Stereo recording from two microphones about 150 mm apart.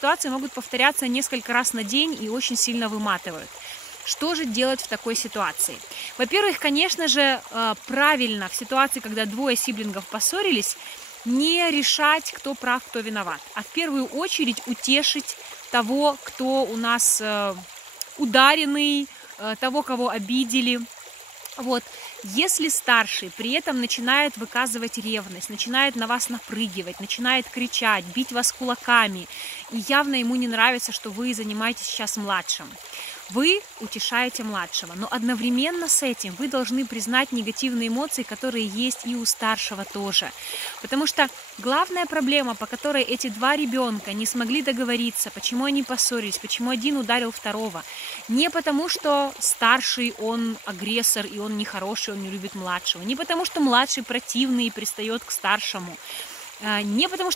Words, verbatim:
ситуации могут повторяться несколько раз на день и очень сильно выматывают. Что же делать в такой ситуации? Во-первых, конечно же, правильно в ситуации, когда двое сиблингов поссорились, не решать, кто прав, кто виноват, а в первую очередь утешить того, кто у нас ударенный, того, кого обидели. Вот. Если старший при этом начинает выказывать ревность, начинает на вас напрыгивать, начинает кричать, бить вас кулаками, и явно ему не нравится, что вы занимаетесь сейчас младшим, вы утешаете младшего, но одновременно с этим вы должны признать негативные эмоции, которые есть и у старшего тоже. Потому что главная проблема, по которой эти два ребенка не смогли договориться, почему они поссорились, почему один ударил второго, не потому что старший он агрессор и он нехороший, он не любит младшего, не потому что младший противный и пристает к старшему, не потому что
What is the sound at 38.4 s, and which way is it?
Speech, 15° left (ahead or behind).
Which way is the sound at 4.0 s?
20° left (ahead or behind).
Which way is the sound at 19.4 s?
20° left (ahead or behind).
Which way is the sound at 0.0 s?
15° left (ahead or behind).